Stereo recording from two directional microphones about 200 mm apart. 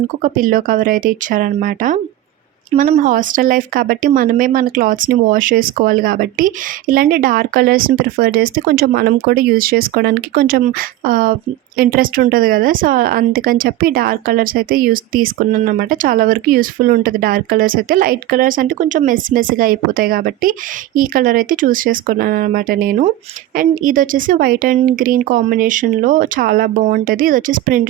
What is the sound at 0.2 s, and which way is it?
Speech, 45° right (ahead or behind).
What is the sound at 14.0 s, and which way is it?
Speech, 45° right (ahead or behind).